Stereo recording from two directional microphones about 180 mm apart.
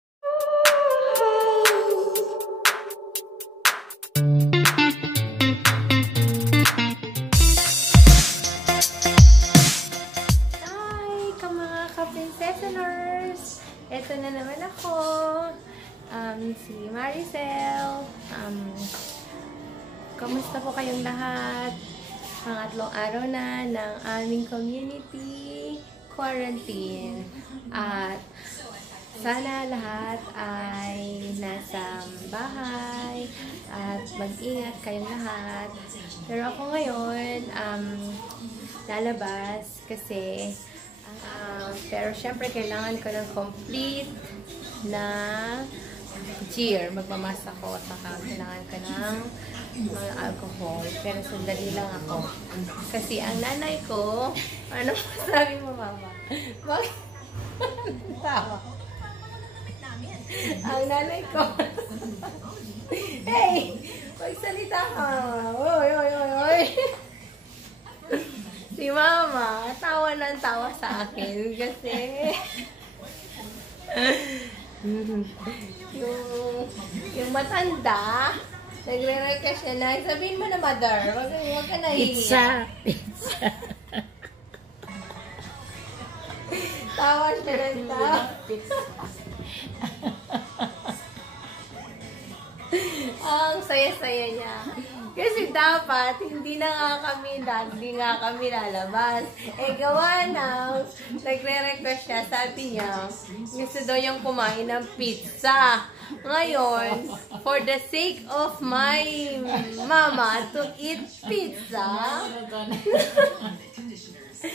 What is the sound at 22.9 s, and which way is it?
A woman's voice, centre (ahead or behind).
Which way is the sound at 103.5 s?
10° left (ahead or behind).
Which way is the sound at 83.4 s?
10° right (ahead or behind).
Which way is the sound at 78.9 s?
20° left (ahead or behind).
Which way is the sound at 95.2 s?
Centre (ahead or behind).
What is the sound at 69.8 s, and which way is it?
A woman's voice, 5° left (ahead or behind).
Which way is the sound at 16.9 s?
Centre (ahead or behind).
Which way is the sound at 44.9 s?
5° right (ahead or behind).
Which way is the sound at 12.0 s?
Centre (ahead or behind).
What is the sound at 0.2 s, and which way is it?
Music, centre (ahead or behind).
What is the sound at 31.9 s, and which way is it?
A woman's voice, centre (ahead or behind).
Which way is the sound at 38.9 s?
Centre (ahead or behind).